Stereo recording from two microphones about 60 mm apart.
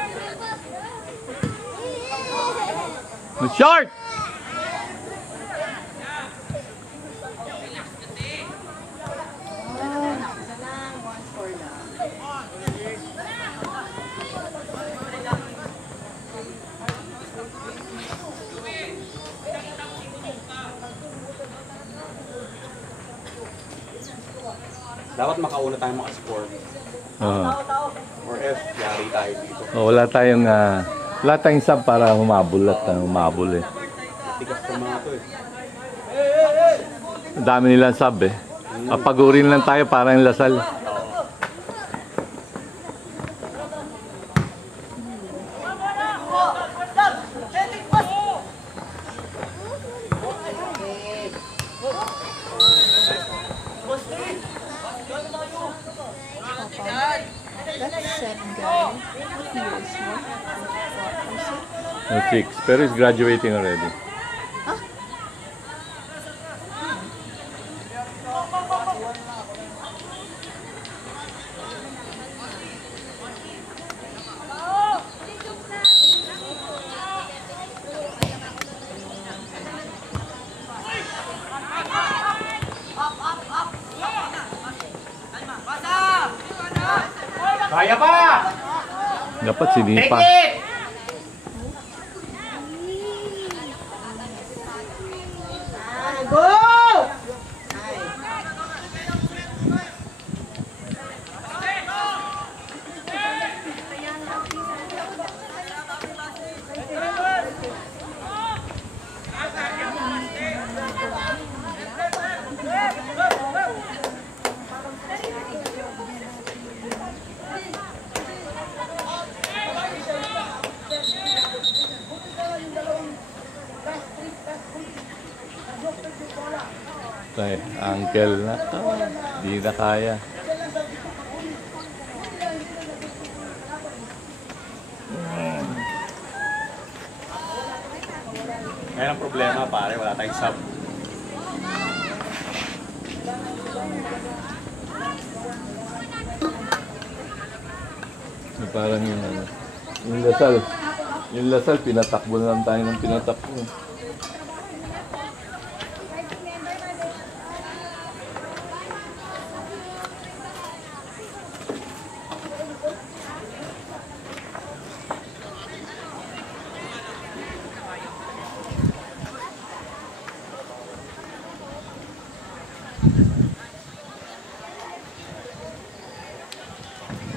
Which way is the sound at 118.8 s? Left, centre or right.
Centre.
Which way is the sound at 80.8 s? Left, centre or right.
Centre.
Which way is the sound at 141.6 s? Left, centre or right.
Centre.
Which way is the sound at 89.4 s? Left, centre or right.
Centre.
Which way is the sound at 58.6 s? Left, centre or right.
Centre.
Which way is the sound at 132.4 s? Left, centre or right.
Centre.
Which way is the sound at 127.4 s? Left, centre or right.
Right.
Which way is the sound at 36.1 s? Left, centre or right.
Right.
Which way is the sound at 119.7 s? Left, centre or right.
Centre.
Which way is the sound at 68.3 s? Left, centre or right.
Centre.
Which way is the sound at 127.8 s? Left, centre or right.
Right.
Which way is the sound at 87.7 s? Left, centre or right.
Centre.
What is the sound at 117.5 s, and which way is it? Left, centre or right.
Chop, centre.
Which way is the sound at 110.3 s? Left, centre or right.
Centre.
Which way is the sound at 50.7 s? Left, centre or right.
Centre.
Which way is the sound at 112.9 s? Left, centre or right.
Centre.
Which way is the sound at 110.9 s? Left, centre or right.
Centre.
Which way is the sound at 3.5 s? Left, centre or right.
Centre.